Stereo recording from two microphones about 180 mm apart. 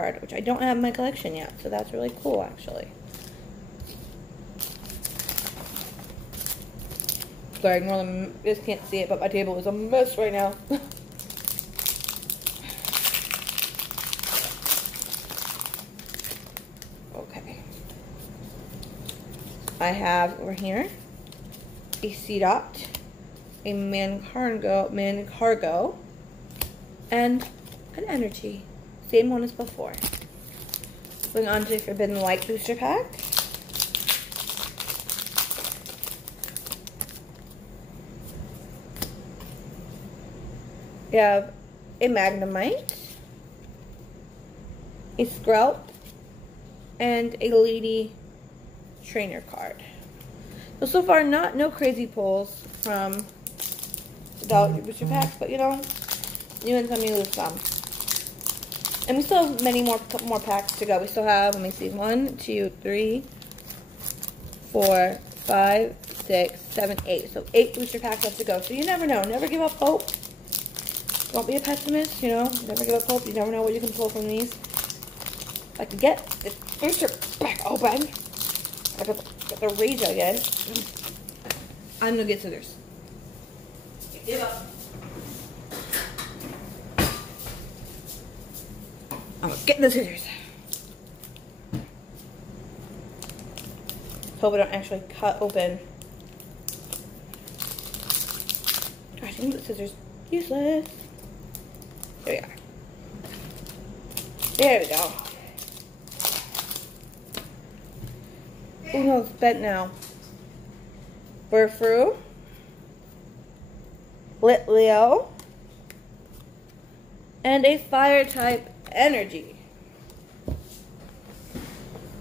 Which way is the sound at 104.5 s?
5° right (ahead or behind).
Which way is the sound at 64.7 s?
10° right (ahead or behind).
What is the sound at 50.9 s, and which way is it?
Speech, 45° left (ahead or behind).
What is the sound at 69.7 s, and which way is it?
Speech, 25° left (ahead or behind).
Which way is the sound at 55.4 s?
Centre (ahead or behind).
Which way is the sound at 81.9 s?
70° left (ahead or behind).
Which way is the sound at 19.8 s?
5° left (ahead or behind).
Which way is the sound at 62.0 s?
45° left (ahead or behind).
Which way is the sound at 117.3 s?
5° right (ahead or behind).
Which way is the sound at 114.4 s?
5° right (ahead or behind).